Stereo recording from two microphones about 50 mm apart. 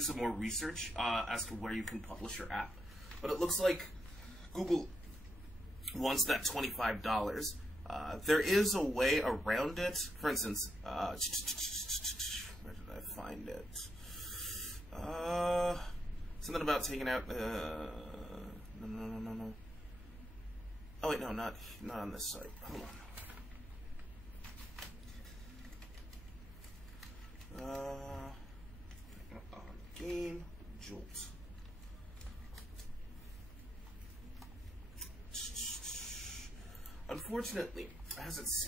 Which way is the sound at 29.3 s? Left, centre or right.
Centre.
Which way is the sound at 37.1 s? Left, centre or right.
Centre.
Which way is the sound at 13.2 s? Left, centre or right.
Centre.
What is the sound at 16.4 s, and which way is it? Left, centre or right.
Speech, centre.